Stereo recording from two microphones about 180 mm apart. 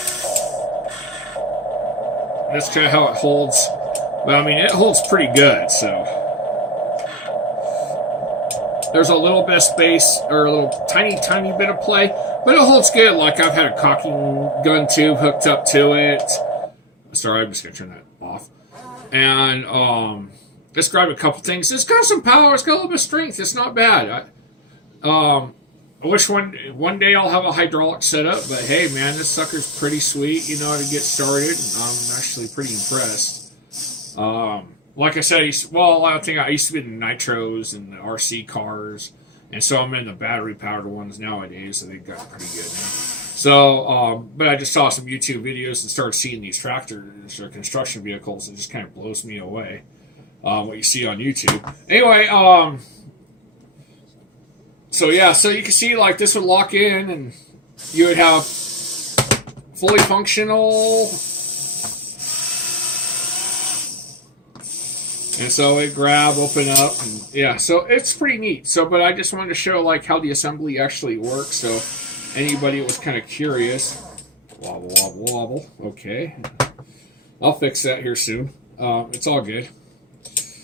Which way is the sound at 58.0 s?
60° left (ahead or behind).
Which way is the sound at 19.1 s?
70° left (ahead or behind).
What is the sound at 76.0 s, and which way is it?
Speech, 55° left (ahead or behind).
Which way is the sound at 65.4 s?
60° left (ahead or behind).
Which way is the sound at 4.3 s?
65° left (ahead or behind).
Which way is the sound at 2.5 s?
65° left (ahead or behind).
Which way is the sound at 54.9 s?
60° left (ahead or behind).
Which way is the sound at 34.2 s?
65° left (ahead or behind).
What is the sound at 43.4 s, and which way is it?
Speech, 70° left (ahead or behind).